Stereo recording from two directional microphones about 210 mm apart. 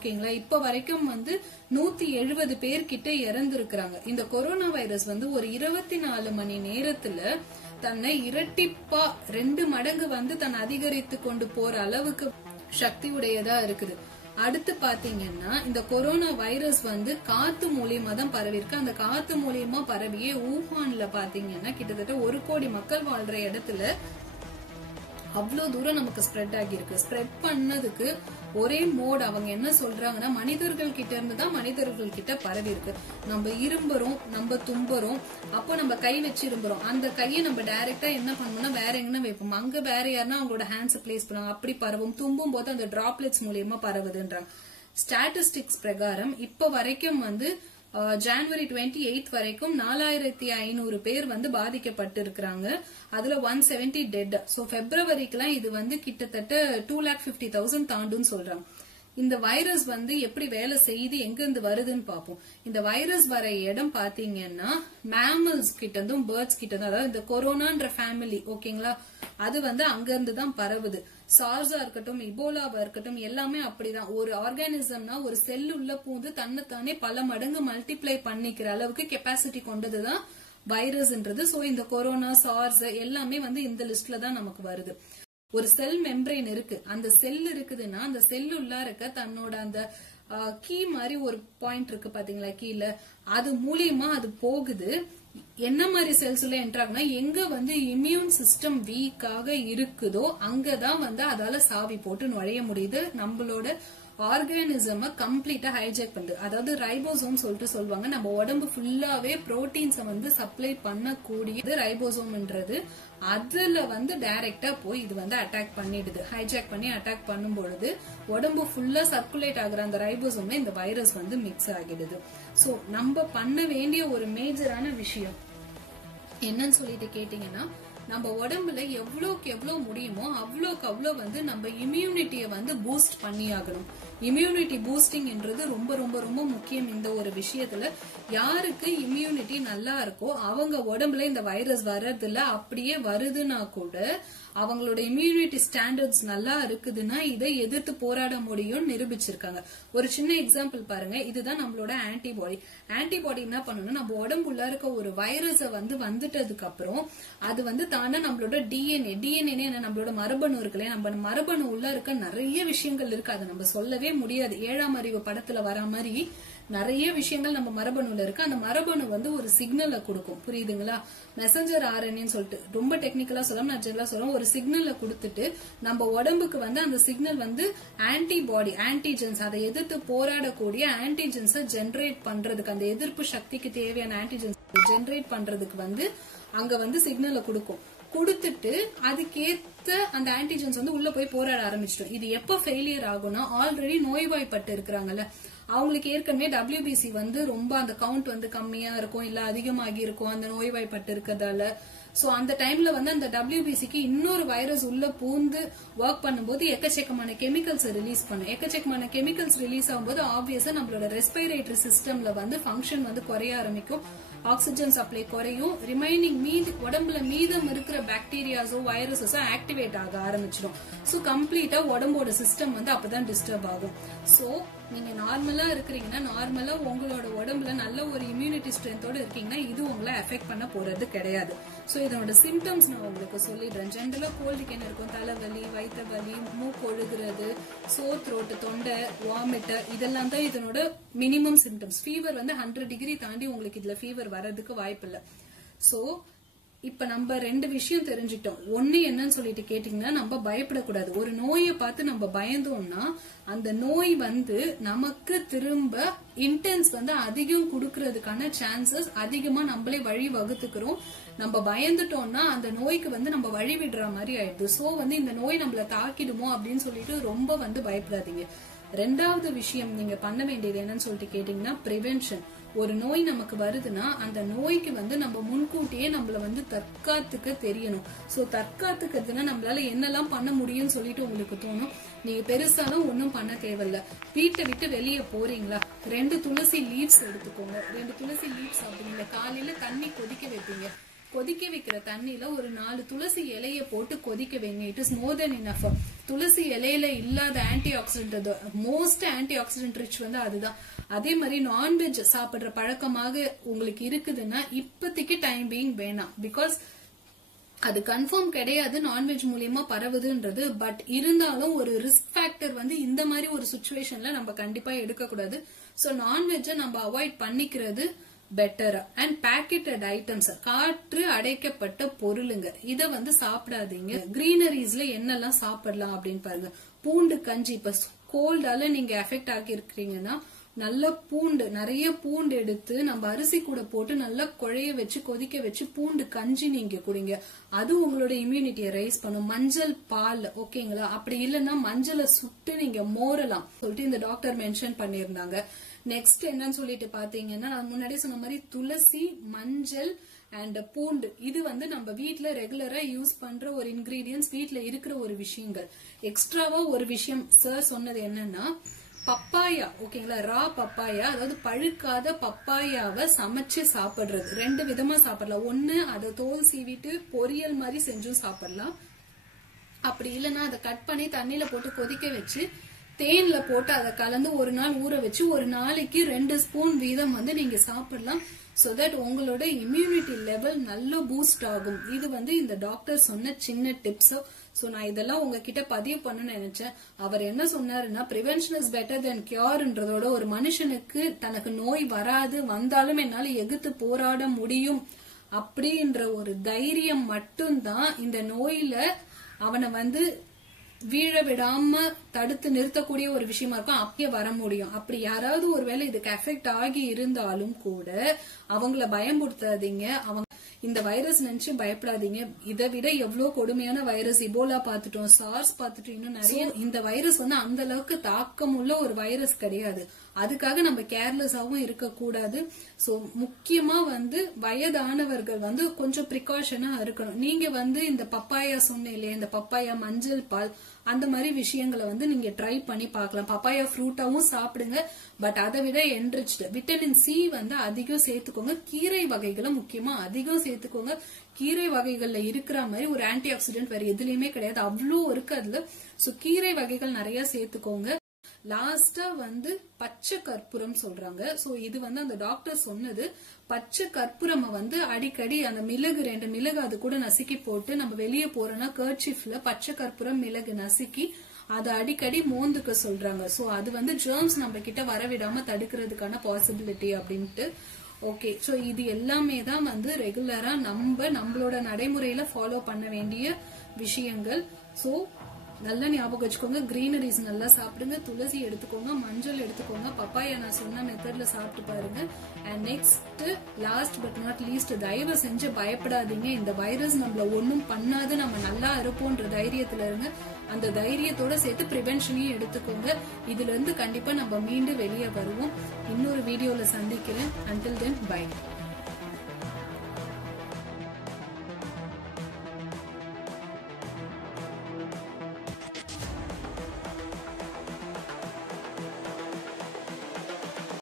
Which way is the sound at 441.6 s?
45° right (ahead or behind).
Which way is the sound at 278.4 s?
40° right (ahead or behind).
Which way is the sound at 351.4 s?
45° right (ahead or behind).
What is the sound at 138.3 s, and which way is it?
A woman's voice, 45° right (ahead or behind).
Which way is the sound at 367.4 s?
45° right (ahead or behind).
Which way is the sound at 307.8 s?
45° right (ahead or behind).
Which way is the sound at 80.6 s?
45° right (ahead or behind).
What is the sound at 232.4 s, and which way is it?
A woman's voice, 45° right (ahead or behind).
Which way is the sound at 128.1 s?
45° right (ahead or behind).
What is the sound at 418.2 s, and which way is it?
Speech, 45° right (ahead or behind).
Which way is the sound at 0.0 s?
45° right (ahead or behind).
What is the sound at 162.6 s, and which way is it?
A woman's voice, 45° right (ahead or behind).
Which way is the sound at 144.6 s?
45° right (ahead or behind).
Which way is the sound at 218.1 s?
45° right (ahead or behind).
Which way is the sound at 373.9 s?
45° right (ahead or behind).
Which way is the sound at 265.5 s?
45° right (ahead or behind).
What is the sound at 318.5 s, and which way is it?
A woman's voice, 50° right (ahead or behind).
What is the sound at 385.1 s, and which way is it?
A woman's voice, 45° right (ahead or behind).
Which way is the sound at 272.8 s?
45° right (ahead or behind).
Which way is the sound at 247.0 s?
45° right (ahead or behind).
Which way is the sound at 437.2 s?
45° right (ahead or behind).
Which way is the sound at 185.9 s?
45° right (ahead or behind).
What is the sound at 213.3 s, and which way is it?
A woman's voice, 45° right (ahead or behind).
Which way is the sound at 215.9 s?
45° right (ahead or behind).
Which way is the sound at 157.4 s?
45° right (ahead or behind).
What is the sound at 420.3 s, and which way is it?
Speech, 45° right (ahead or behind).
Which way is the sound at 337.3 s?
45° right (ahead or behind).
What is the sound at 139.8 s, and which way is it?
A woman's voice, 45° right (ahead or behind).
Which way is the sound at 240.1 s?
45° right (ahead or behind).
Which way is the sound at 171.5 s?
45° right (ahead or behind).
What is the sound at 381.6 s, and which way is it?
A woman's voice, 45° right (ahead or behind).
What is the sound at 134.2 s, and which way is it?
A woman's voice, 45° right (ahead or behind).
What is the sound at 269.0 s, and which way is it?
A woman's voice, 45° right (ahead or behind).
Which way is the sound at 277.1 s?
45° right (ahead or behind).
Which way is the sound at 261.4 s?
45° right (ahead or behind).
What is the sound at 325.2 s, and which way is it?
A woman's voice, 45° right (ahead or behind).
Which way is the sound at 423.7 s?
45° right (ahead or behind).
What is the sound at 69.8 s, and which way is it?
Speech, 45° right (ahead or behind).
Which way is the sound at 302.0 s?
45° right (ahead or behind).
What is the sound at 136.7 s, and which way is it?
A woman's voice, 45° right (ahead or behind).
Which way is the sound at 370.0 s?
45° right (ahead or behind).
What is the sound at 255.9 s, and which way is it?
A woman's voice, 45° right (ahead or behind).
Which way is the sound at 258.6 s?
45° right (ahead or behind).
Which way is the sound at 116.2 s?
45° right (ahead or behind).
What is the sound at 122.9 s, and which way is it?
A woman's voice, 45° right (ahead or behind).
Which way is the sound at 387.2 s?
45° right (ahead or behind).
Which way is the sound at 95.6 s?
45° right (ahead or behind).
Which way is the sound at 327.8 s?
50° right (ahead or behind).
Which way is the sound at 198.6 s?
45° right (ahead or behind).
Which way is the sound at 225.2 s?
45° right (ahead or behind).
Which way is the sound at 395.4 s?
45° right (ahead or behind).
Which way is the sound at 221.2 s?
45° right (ahead or behind).